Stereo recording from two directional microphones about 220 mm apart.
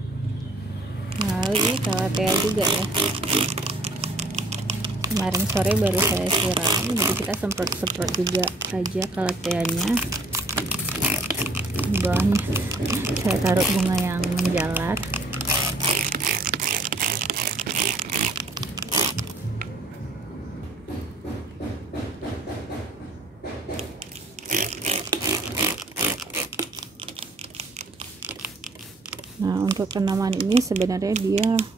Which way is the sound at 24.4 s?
35° right (ahead or behind).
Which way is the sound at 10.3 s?
10° right (ahead or behind).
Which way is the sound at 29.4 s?
15° right (ahead or behind).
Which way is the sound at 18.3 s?
20° right (ahead or behind).